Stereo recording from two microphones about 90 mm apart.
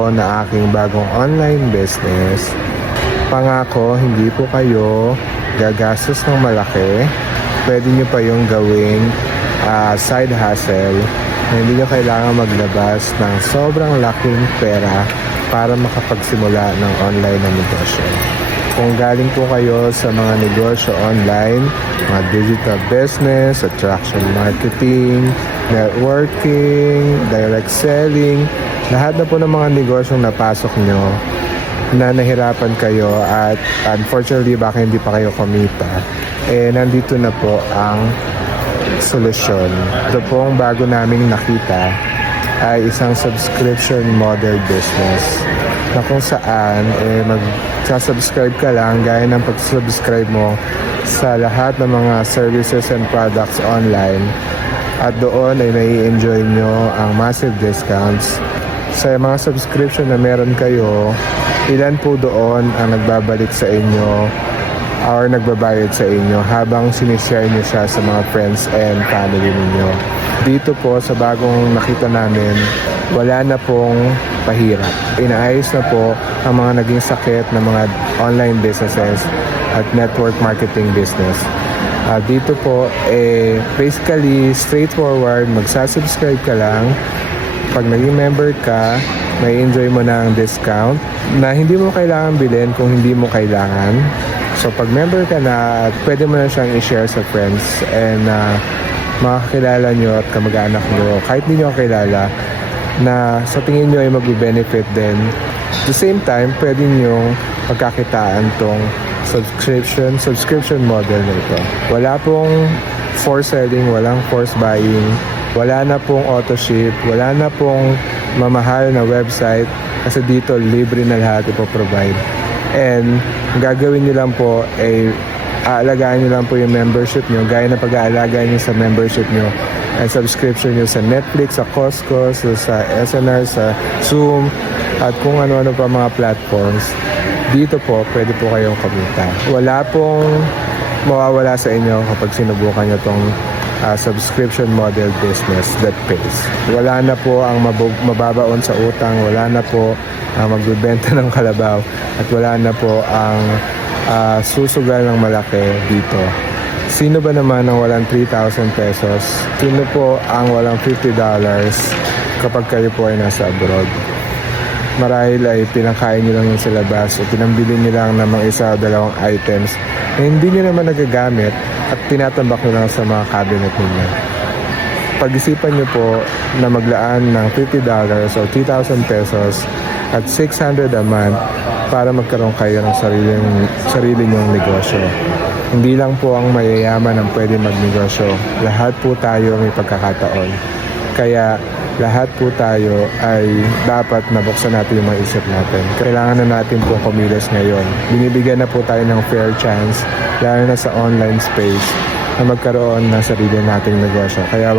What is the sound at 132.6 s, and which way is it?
Speech, 15° left (ahead or behind).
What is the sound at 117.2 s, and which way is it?
Speech, 20° left (ahead or behind).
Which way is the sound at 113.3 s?
15° left (ahead or behind).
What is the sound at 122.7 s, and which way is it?
Speech, 15° left (ahead or behind).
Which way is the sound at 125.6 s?
15° left (ahead or behind).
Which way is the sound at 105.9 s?
15° left (ahead or behind).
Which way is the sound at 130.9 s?
15° left (ahead or behind).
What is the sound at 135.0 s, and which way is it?
Speech, 20° left (ahead or behind).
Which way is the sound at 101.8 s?
15° left (ahead or behind).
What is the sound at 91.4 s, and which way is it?
Speech, 15° left (ahead or behind).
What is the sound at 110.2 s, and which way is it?
Speech, 15° left (ahead or behind).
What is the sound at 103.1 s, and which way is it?
Speech, 20° left (ahead or behind).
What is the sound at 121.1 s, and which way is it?
Speech, 15° left (ahead or behind).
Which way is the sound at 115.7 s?
15° left (ahead or behind).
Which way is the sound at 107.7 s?
15° left (ahead or behind).